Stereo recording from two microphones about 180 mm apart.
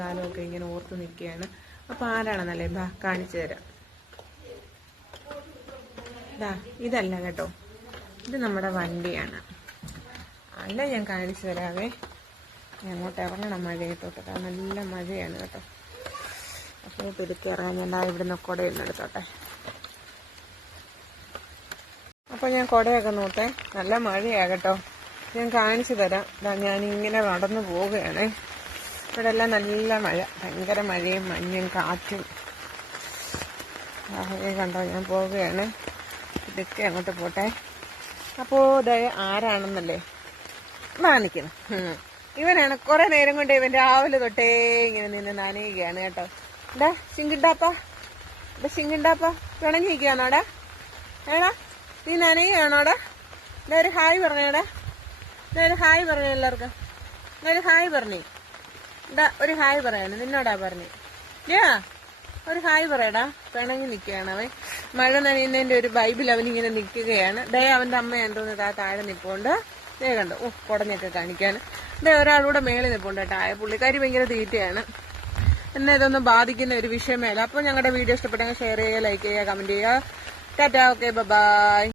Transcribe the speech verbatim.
കാലമൊക്കെ ഇങ്ങനെ ഓർത്ത് നിൽക്കുകയാണ്. അപ്പോൾ ആരാണെന്നല്ലേ, ബാ കാണിച്ചു തരാം. ഇതാ ഇതല്ല കേട്ടോ, ഇത് നമ്മുടെ വണ്ടിയാണ്. അല്ല ഞാൻ കാണിച്ചു തരാവേ. അങ്ങോട്ട് ഇറങ്ങണം മഴയത്തോട്ട്, നല്ല മഴയാണ് കേട്ടോ. അപ്പോൾ പെരുക്കി ഇറങ്ങാൻ ഞാൻ ഇവിടുന്ന് കുടയൊന്നും എടുത്തോട്ടെ. അപ്പോൾ ഞാൻ കുടയൊക്കെ നോട്ടെ, നല്ല മഴയാകട്ടോ. ഞാൻ കാണിച്ചു തരാം. ഞാനിങ്ങനെ നടന്നു പോവുകയാണ്. ഇവിടെ എല്ലാം നല്ല മഴ, ഭയങ്കര മഴയും മഞ്ഞും കാറ്റും. കണ്ടോ, ഞാൻ പോവുകയാണ്. ഇതൊക്കെ അങ്ങോട്ട് പോട്ടെ. അപ്പോൾ ദയ ആരാണെന്നല്ലേ കാണിക്കണം. ഇവനാണ്. കുറെ നേരം കൊണ്ട് ഇവൻ രാവിലെ തൊട്ടേ ഇങ്ങനെ നിന്ന് നനയുകയാണ് കേട്ടോ. എന്താ ശിങ്കിണ്ടാപ്പ, ഇവിടെ ശിങ്കിണ്ടാപ്പ പിണഞ്ഞിരിക്കുകയാണോടാ? ഏടാ നീ നനയുകയാണോടാ? എന്താ ഒരു ഹായ് പറഞ്ഞേടാ, എന്താ ഒരു ഹായ് പറഞ്ഞു എല്ലാവർക്കും. എന്നാ ഒരു ഹായ് പറഞ്ഞു. എന്താ ഒരു ഹായ് പറയാണ്, നിന്നോടാ പറഞ്ഞു. യാ ഒരു ഹായ് പറയടാ. പിണങ്ങി നിൽക്കുകയാണ് അവൻ. മഴ നനയുന്നതിന്റെ ഒരു ബൈബിൾ അവനിങ്ങനെ നിൽക്കുകയാണ്. ദേ അവന്റെ അമ്മ എന്തോന്ന് ആ താഴെ നിൽപ്പുണ്ട്. ദേ കണ്ടോ, ഓ കുടഞ്ഞൊക്കെ കാണിക്കാണ്. ദേ ഒരാളൂടെ മേളിൽ നിൽപ്പുണ്ട് കേട്ടോ. ആയ പുള്ളിക്കാരി ഭയങ്കര തീറ്റയാണ്. എന്നെ ഇതൊന്നും ബാധിക്കുന്ന ഒരു വിഷയമല്ല. അപ്പോൾ ഞങ്ങളുടെ വീഡിയോ ഇഷ്ടപ്പെട്ടെങ്കിൽ ഷെയർ ചെയ്യുക, ലൈക്ക് ചെയ്യുക, കമന്റ് ചെയ്യുക. Tata, okay, by.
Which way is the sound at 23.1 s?
10° left (ahead or behind).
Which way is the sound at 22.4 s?
15° left (ahead or behind).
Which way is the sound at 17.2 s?
20° left (ahead or behind).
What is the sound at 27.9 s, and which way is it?
A woman's voice, 15° left (ahead or behind).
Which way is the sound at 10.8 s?
5° left (ahead or behind).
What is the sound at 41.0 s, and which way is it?
Speech, 15° left (ahead or behind).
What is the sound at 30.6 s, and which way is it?
A woman's voice, 20° left (ahead or behind).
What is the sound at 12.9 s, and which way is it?
A woman's voice, 5° left (ahead or behind).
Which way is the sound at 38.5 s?
5° left (ahead or behind).